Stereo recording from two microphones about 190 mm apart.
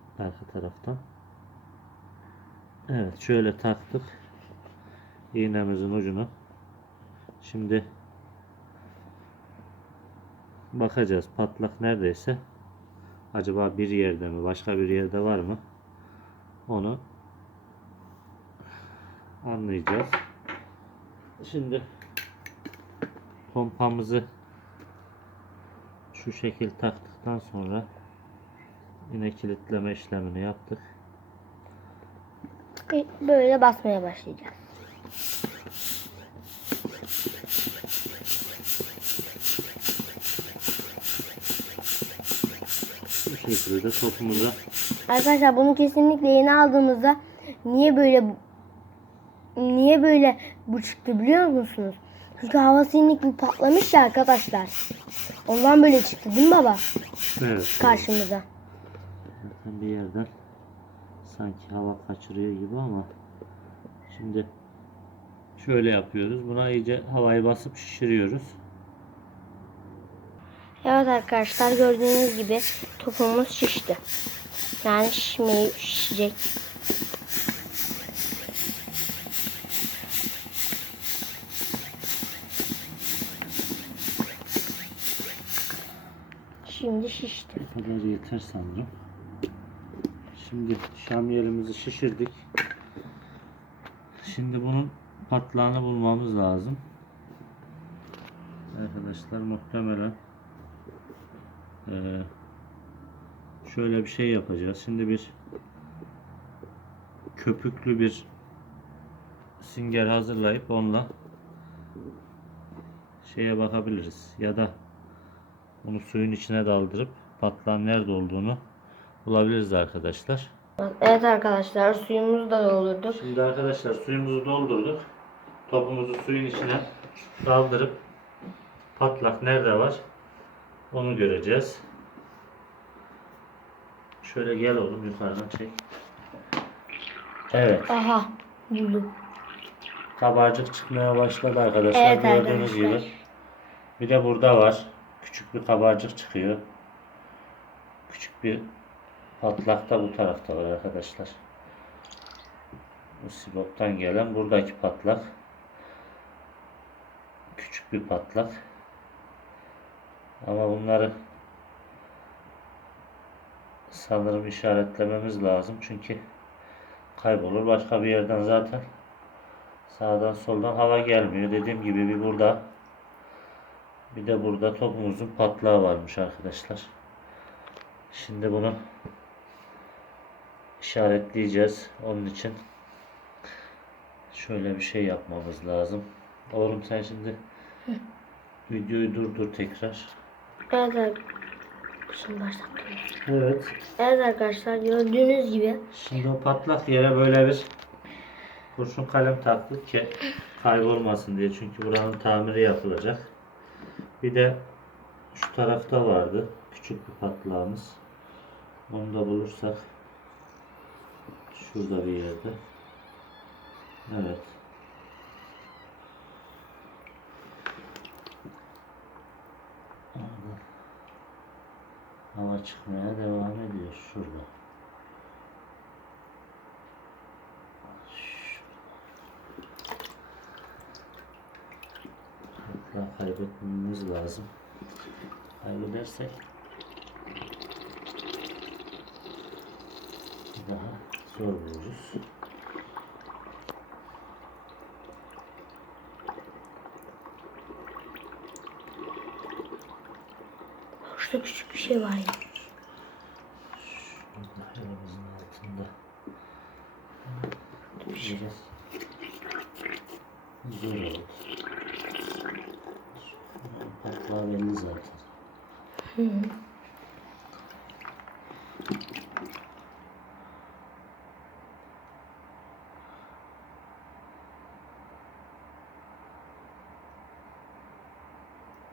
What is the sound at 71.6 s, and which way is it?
Speech, 15° left (ahead or behind).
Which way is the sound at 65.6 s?
65° left (ahead or behind).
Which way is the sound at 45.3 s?
15° left (ahead or behind).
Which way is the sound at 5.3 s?
60° left (ahead or behind).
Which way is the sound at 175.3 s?
50° left (ahead or behind).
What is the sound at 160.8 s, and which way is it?
Speech, 55° left (ahead or behind).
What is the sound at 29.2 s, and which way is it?
Speech, 60° left (ahead or behind).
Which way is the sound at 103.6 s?
65° left (ahead or behind).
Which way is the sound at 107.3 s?
65° left (ahead or behind).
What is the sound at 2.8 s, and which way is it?
Speech, 60° left (ahead or behind).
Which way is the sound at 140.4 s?
45° left (ahead or behind).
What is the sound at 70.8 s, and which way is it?
A woman's voice, 5° right (ahead or behind).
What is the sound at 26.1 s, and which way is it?
Speech, 55° left (ahead or behind).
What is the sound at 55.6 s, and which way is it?
A woman's voice, 15° left (ahead or behind).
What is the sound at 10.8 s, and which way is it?
Speech, 65° left (ahead or behind).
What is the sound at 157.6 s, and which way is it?
Speech, 55° left (ahead or behind).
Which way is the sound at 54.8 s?
40° left (ahead or behind).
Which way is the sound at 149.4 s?
45° left (ahead or behind).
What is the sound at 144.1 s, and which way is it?
Speech, 45° left (ahead or behind).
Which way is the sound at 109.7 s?
55° left (ahead or behind).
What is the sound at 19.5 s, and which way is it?
Speech, 50° left (ahead or behind).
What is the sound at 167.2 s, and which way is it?
Speech, 65° left (ahead or behind).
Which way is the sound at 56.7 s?
35° left (ahead or behind).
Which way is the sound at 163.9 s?
55° left (ahead or behind).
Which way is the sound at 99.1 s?
70° left (ahead or behind).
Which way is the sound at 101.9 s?
60° left (ahead or behind).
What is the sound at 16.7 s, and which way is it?
Speech, 60° left (ahead or behind).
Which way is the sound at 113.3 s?
55° left (ahead or behind).